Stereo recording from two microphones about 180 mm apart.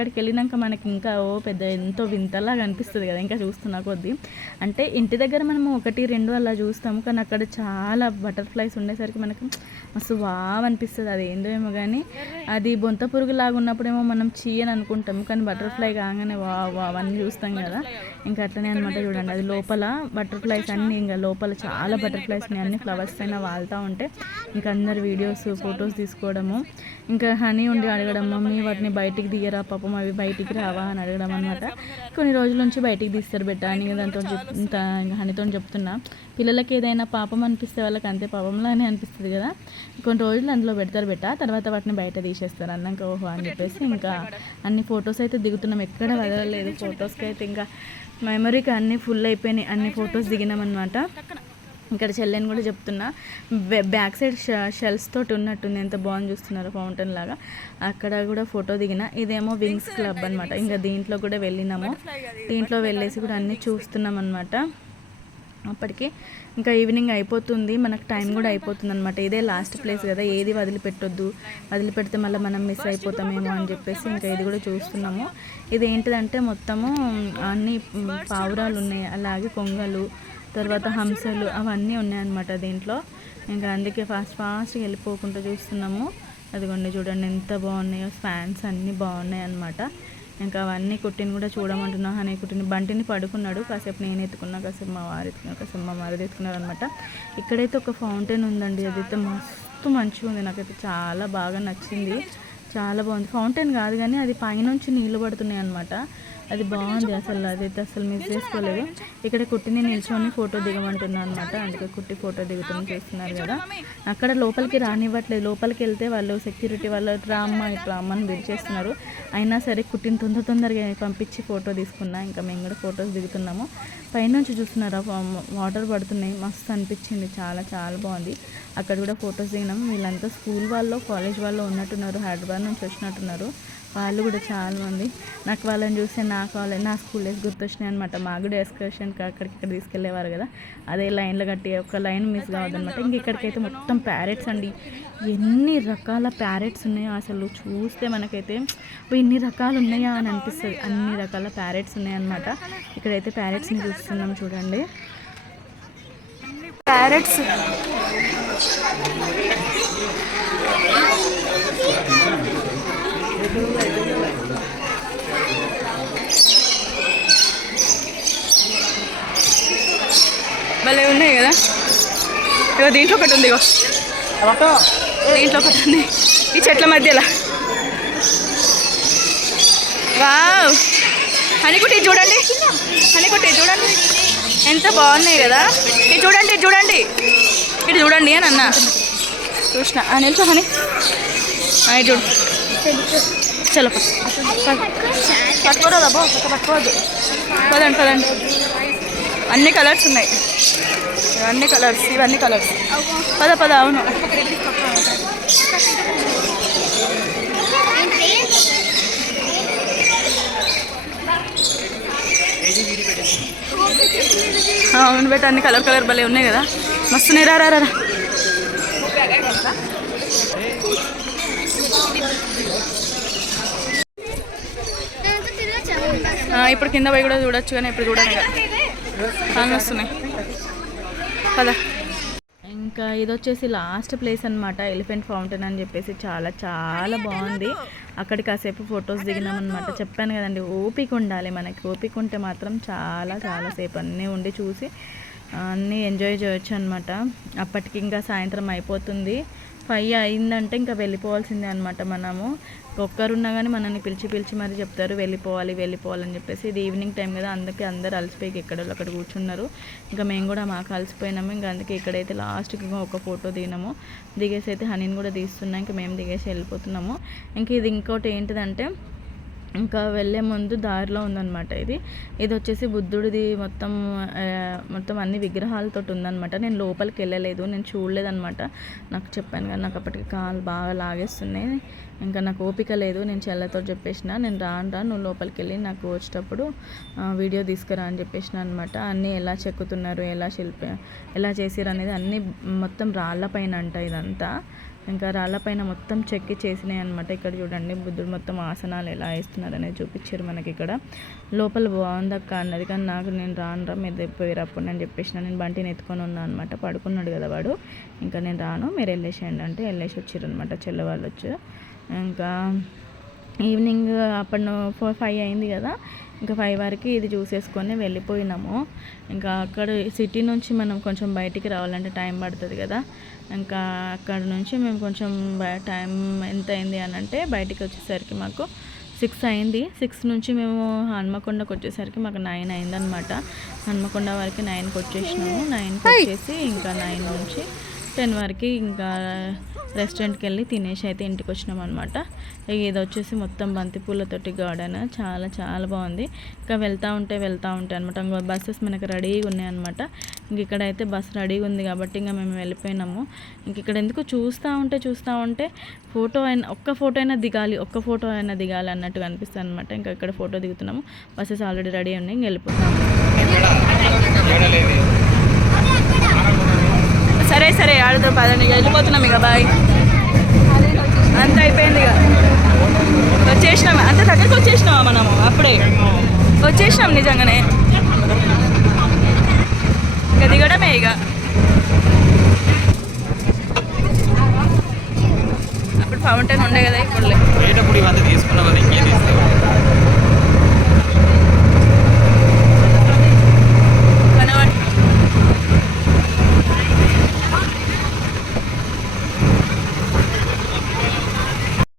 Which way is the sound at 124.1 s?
15° left (ahead or behind).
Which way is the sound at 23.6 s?
15° left (ahead or behind).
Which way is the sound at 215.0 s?
20° right (ahead or behind).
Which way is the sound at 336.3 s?
Centre (ahead or behind).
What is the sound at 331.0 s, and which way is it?
Speech, centre (ahead or behind).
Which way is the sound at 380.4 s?
Centre (ahead or behind).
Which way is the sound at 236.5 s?
5° left (ahead or behind).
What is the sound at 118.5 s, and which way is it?
Speech, 10° left (ahead or behind).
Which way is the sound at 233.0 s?
25° left (ahead or behind).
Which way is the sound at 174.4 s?
30° left (ahead or behind).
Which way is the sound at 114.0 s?
15° left (ahead or behind).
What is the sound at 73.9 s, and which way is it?
Speech, 5° left (ahead or behind).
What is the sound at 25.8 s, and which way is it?
A woman's voice, 15° left (ahead or behind).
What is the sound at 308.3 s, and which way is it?
Speech, 15° left (ahead or behind).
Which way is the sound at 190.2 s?
25° right (ahead or behind).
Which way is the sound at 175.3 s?
5° left (ahead or behind).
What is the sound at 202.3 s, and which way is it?
Speech, 20° right (ahead or behind).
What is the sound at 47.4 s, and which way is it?
Speech, 10° left (ahead or behind).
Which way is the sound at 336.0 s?
15° left (ahead or behind).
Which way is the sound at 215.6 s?
Centre (ahead or behind).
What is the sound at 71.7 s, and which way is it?
Speech, 15° left (ahead or behind).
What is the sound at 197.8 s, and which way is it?
A woman's voice, centre (ahead or behind).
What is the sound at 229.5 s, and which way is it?
Speech, 5° right (ahead or behind).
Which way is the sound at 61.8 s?
10° right (ahead or behind).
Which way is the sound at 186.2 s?
5° right (ahead or behind).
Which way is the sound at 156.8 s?
15° right (ahead or behind).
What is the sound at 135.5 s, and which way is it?
Speech, 15° left (ahead or behind).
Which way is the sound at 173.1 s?
5° left (ahead or behind).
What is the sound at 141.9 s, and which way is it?
Speech, 15° left (ahead or behind).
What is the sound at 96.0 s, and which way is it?
Speech, 15° left (ahead or behind).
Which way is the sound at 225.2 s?
60° right (ahead or behind).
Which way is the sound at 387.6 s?
45° right (ahead or behind).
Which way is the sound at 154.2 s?
15° left (ahead or behind).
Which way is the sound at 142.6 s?
10° right (ahead or behind).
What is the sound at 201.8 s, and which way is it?
Speech, 10° right (ahead or behind).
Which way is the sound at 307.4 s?
10° left (ahead or behind).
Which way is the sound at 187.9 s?
Centre (ahead or behind).